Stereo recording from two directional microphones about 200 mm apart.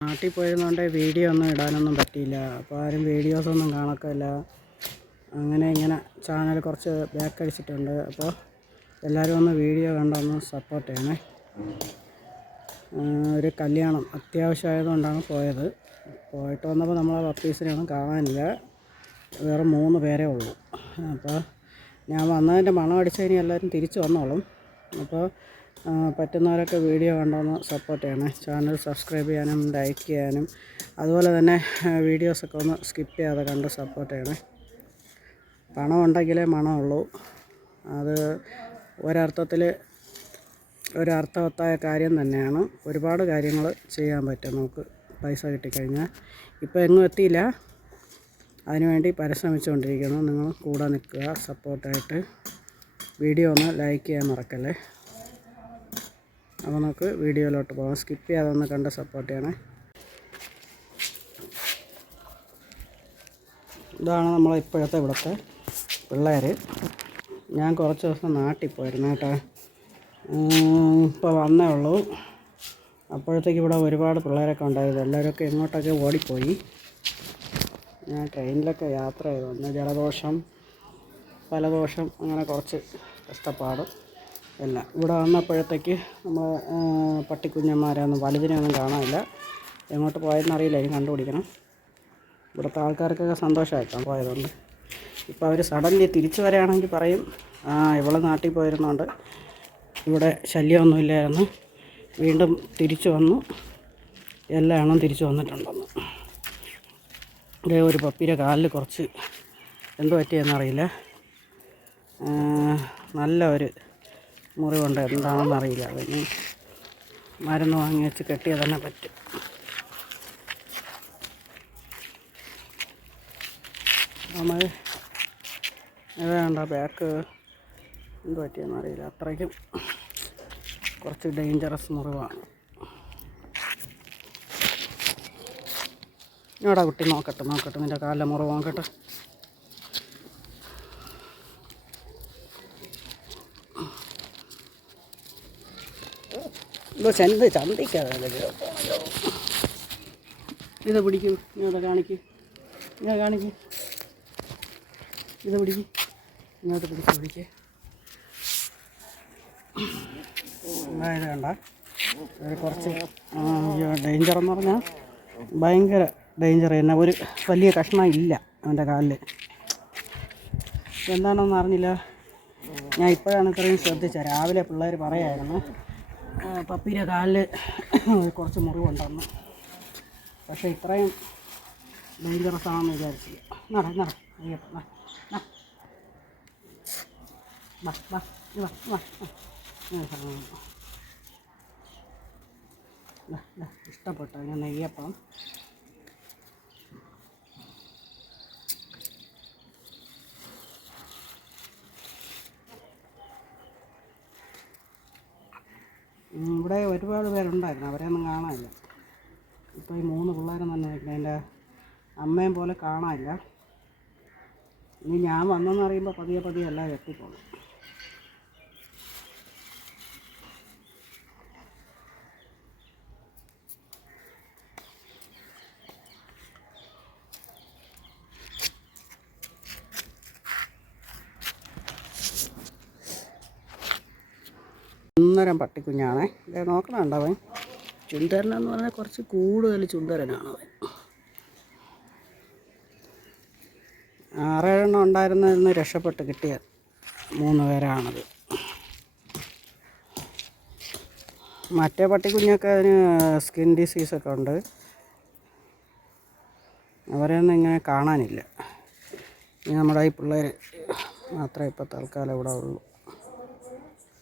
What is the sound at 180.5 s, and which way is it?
Speech, 30° left (ahead or behind).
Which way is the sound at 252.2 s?
15° left (ahead or behind).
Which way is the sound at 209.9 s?
30° left (ahead or behind).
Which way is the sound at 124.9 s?
15° left (ahead or behind).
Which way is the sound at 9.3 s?
15° left (ahead or behind).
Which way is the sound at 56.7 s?
Centre (ahead or behind).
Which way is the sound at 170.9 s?
Centre (ahead or behind).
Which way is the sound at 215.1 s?
40° left (ahead or behind).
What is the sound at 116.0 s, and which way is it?
Speech, 40° left (ahead or behind).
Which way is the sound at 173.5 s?
Centre (ahead or behind).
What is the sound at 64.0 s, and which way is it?
Speech, centre (ahead or behind).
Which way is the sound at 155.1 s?
45° left (ahead or behind).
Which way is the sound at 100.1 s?
Centre (ahead or behind).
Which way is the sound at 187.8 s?
30° left (ahead or behind).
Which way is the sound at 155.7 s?
40° left (ahead or behind).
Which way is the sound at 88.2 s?
5° left (ahead or behind).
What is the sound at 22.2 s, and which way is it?
Speech, 10° left (ahead or behind).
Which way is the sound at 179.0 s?
10° left (ahead or behind).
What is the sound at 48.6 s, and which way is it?
Speech, 5° left (ahead or behind).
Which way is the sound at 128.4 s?
5° left (ahead or behind).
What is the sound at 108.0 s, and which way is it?
Speech, centre (ahead or behind).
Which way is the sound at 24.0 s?
20° left (ahead or behind).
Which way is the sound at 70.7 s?
25° left (ahead or behind).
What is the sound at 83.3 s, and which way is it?
Speech, 15° left (ahead or behind).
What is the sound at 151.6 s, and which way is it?
Speech, 30° right (ahead or behind).